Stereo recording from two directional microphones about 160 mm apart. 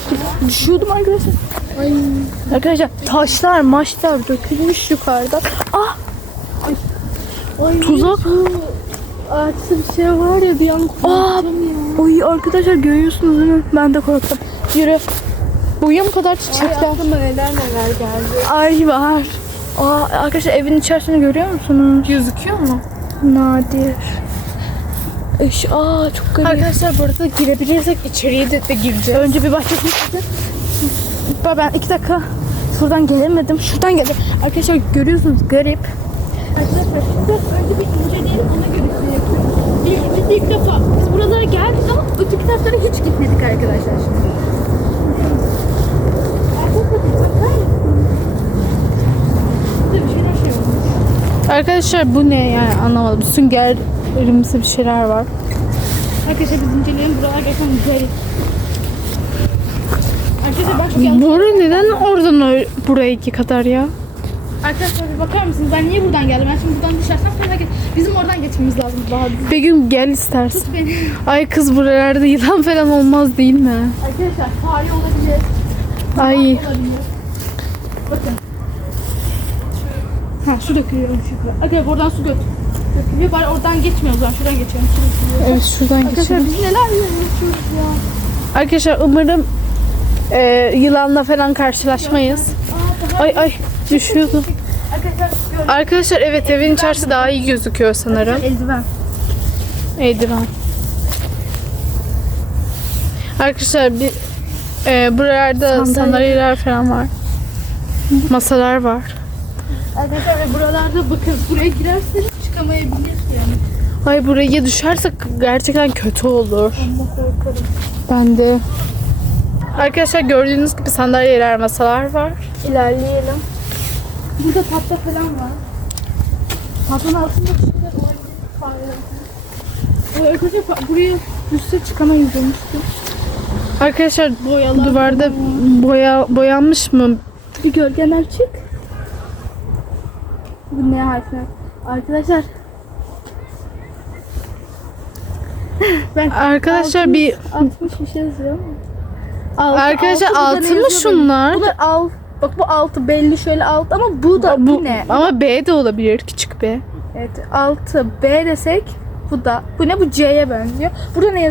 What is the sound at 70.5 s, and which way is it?
A woman's voice, 60° left (ahead or behind).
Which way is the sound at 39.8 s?
40° left (ahead or behind).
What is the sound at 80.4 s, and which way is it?
A woman's voice, 45° left (ahead or behind).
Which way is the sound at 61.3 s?
10° left (ahead or behind).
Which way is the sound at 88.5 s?
Centre (ahead or behind).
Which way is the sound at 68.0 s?
90° left.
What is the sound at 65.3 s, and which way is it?
A woman's voice, 45° left (ahead or behind).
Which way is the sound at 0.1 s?
10° right (ahead or behind).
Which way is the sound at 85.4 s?
25° left (ahead or behind).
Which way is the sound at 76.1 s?
20° left (ahead or behind).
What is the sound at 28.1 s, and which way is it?
Speech, 60° left (ahead or behind).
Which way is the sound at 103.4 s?
5° left (ahead or behind).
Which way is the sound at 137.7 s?
30° left (ahead or behind).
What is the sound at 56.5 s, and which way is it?
A woman's voice, 50° left (ahead or behind).